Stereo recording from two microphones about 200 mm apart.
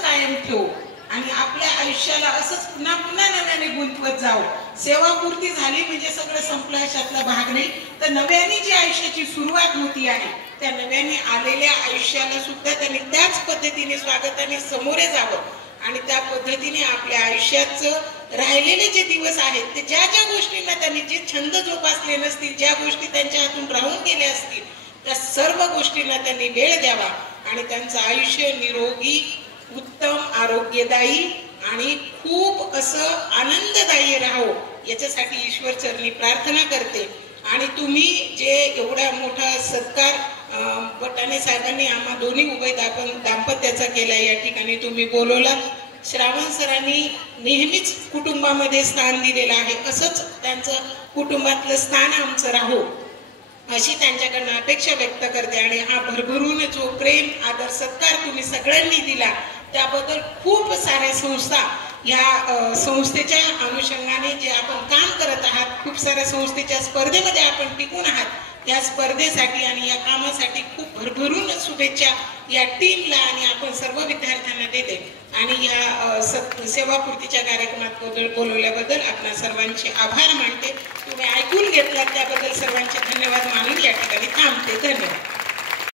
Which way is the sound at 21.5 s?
50° right (ahead or behind).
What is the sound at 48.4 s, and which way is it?
A woman's voice, 50° right (ahead or behind).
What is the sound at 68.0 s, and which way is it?
A man's voice, 50° right (ahead or behind).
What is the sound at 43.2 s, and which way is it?
A woman's voice, 50° right (ahead or behind).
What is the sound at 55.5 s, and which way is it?
A woman's voice, 50° right (ahead or behind).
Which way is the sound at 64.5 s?
50° right (ahead or behind).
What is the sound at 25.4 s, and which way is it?
A woman's voice, 50° right (ahead or behind).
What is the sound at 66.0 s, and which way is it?
A man's voice, 50° right (ahead or behind).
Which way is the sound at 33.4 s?
50° right (ahead or behind).